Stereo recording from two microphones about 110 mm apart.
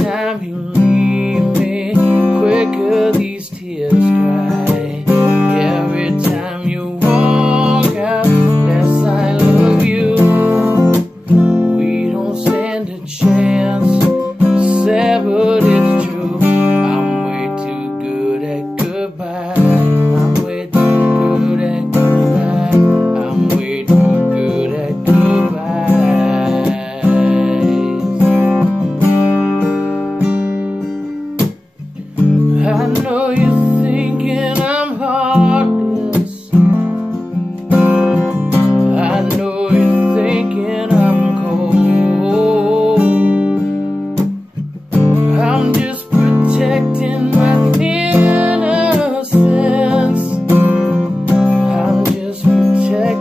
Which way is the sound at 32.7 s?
5° right (ahead or behind).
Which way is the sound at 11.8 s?
5° right (ahead or behind).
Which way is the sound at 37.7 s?
10° right (ahead or behind).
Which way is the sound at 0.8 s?
10° right (ahead or behind).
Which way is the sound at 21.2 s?
5° right (ahead or behind).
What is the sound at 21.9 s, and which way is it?
Music, 20° right (ahead or behind).